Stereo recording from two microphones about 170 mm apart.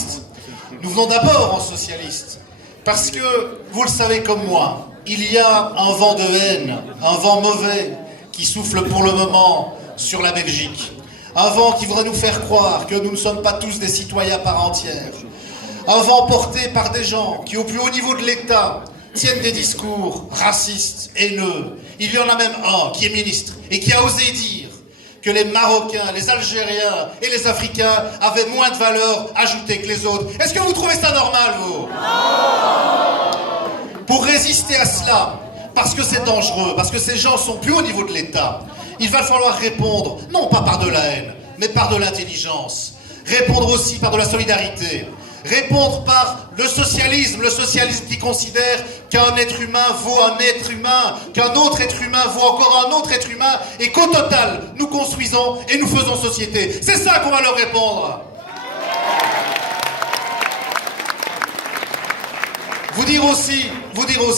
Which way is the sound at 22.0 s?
60° right (ahead or behind).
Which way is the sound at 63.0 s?
60° right (ahead or behind).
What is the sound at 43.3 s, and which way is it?
A man's voice, 60° right (ahead or behind).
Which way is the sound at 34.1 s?
60° right (ahead or behind).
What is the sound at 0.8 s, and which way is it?
A man's voice, 60° right (ahead or behind).